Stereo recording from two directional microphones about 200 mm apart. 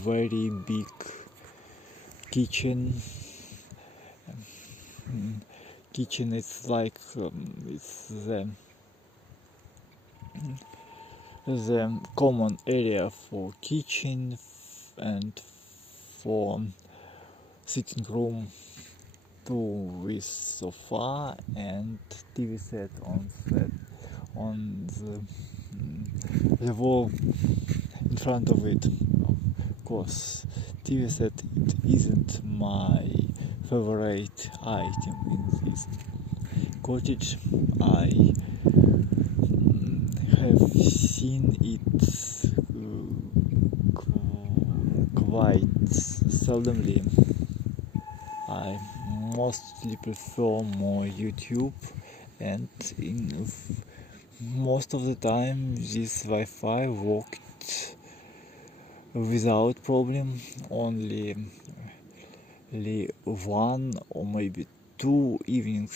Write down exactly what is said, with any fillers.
very big kitchen. Um, kitchen is like um, it's the the common area for kitchen and for sitting room too, with sofa and T V set on set on the, the wall in front of it. Of course, T V set it isn't my favorite item in this cottage. I have seen it uh, quite seldomly. I mostly prefer more YouTube, and in most of the time this Wi-Fi worked without problem. Only, only one or maybe two evenings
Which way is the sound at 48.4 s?
30° left (ahead or behind).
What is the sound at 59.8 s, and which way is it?
Speech, 50° left (ahead or behind).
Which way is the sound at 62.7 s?
45° left (ahead or behind).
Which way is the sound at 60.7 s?
55° left (ahead or behind).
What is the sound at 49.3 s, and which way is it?
Speech, 40° left (ahead or behind).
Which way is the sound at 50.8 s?
45° left (ahead or behind).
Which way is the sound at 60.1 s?
35° left (ahead or behind).